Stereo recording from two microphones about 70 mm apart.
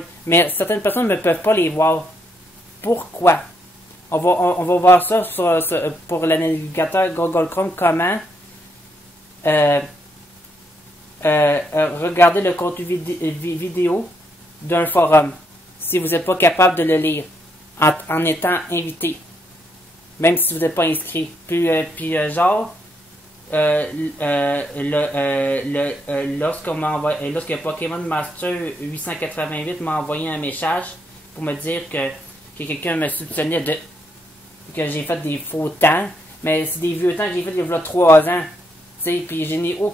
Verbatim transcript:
mais certaines personnes ne peuvent pas les voir. Pourquoi? On va, on, on va voir ça sur, sur, pour le navigateur Google Chrome, comment euh, euh, euh, regarder le contenu vid vidéo d'un forum si vous n'êtes pas capable de le lire en, en étant invité, même si vous n'êtes pas inscrit. Puis, euh, puis euh, genre, euh, euh, le, euh, le, euh, lorsqu'on m'a envoyé, lorsque Pokémon Master huit cent quatre-vingt-huit m'a envoyé un message pour me dire que, que quelqu'un me soupçonnait de que j'ai fait des faux temps, mais c'est des vieux temps que j'ai fait il y a trois ans, tu sais, puis je n'ai aucun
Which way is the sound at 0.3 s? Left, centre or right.
Left.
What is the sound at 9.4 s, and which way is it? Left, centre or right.
A man's voice, left.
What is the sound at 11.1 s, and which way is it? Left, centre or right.
A man's voice, left.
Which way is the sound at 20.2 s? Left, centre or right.
Left.